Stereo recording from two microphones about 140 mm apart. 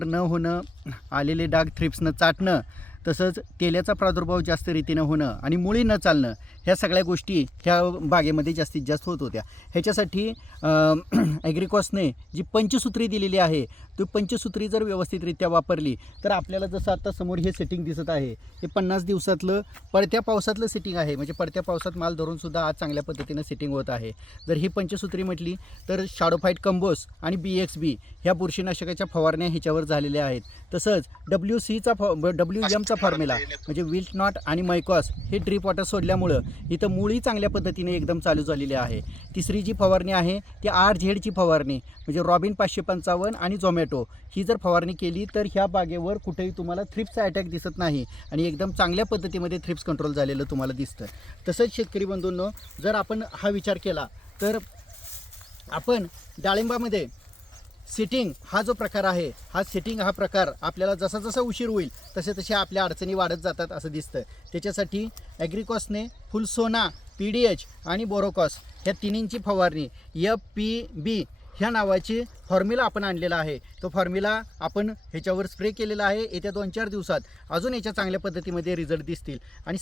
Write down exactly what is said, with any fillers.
न होणं, आलेले डाग थ्रिप्सनं चाटणं, तसंच तेल्याचा प्रादुर्भाव जास्त रीतीनं होणं आणि मुळी न चालणं, ह्या सगळ्या गोष्टी ह्या बागेमध्ये जास्तीत जास्त होत होत्या. ह्याच्यासाठी ॲग्रिकॉसने जी पंचसूत्री दिलेली आहे ती पंचसूत्री जर व्यवस्थितरित्या वापरली तर आपल्याला जसं आता समोर हे सेटिंग दिसत आहे हे पन्नास दिवसातलं पडत्या पावसातलं सेटिंग आहे. म्हणजे पडत्या पावसात माल धरूनसुद्धा आज चांगल्या पद्धतीनं सेटिंग होत आहे. जर ही पंचसूत्री म्हटली तर शॅडोफाईट कंबोज आणि बी एक्स बी ह्या बुरशीनाशकाच्या फवारण्या ह्याच्यावर झालेल्या आहेत. तसंच डब्ल्यू सीचा फ डब्ल्यू एमचा फॉर्म्युला म्हणजे विल्ट नॉट आणि मायकॉस हे ड्रीप वॉटर सोडल्यामुळं इथं मुळी चांगल्या पद्धतीने एकदम चालू झालेली आहे. तिसरी जी फवारणी आहे ती आर झेडची फवारणी म्हणजे रॉबिन पाचशे पंचावन्न आणि झोमॅटो ही जर फवारणी केली तर ह्या बागेवर कुठेही तुम्हाला थ्रिप्सचा अटॅक दिसत नाही आणि एकदम चांगल्या पद्धतीमध्ये थ्रिप्स कंट्रोल झालेलं तुम्हाला दिसतं. तसंच शेतकरी बंधूंनो, जर आपण हा विचार केला तर आपण डाळिंबामध्ये सेटिंग हा जो प्रकार आहे हा सेटिंग हा प्रकार आपल्याला जसा जसा उशीर होईल तसे तसे आपल्या अडचणी वाढत जातात असं दिसतं. त्याच्यासाठी ॲग्रिकॉसने फुलसोना, पी डी एच आणि बोरोकॉस ह्या तिन्हींची फवारणी एफ पी बी ह्या नावाची फॉर्म्युला आपण आणलेला आहे. तो फॉर्म्युला आपण ह्याच्यावर स्प्रे केलेला आहे. येत्या दोन चार दिवसात अजून याच्या चांगल्या पद्धतीमध्ये रिझल्ट दिसतील आणि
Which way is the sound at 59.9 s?
5° left (ahead or behind).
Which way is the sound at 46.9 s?
10° right (ahead or behind).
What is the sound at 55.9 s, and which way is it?
Speech, 5° left (ahead or behind).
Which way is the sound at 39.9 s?
10° left (ahead or behind).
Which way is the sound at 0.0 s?
10° left (ahead or behind).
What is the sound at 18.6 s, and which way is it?
Speech, 40° right (ahead or behind).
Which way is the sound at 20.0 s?
35° right (ahead or behind).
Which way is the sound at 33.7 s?
10° left (ahead or behind).